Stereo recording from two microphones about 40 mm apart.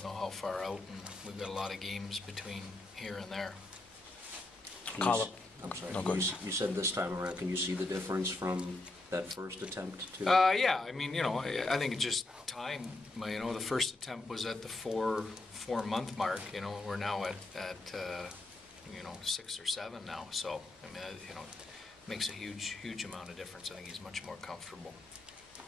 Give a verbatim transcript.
know how far out, and we've got a lot of games between here and there. Call I'm sorry. No, you, you said this time around, can you see the difference from that first attempt to? Uh, yeah, I mean, you know, I, I think it's just time. You know, the first attempt was at the four four month mark. You know, we're now at at uh, you know six or seven now. So I mean, you know, it makes a huge huge amount of difference. I think he's much more comfortable.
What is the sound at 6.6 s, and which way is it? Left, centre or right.
Speech, right.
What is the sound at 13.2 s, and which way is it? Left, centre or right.
Speech, centre.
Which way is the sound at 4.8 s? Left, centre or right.
Left.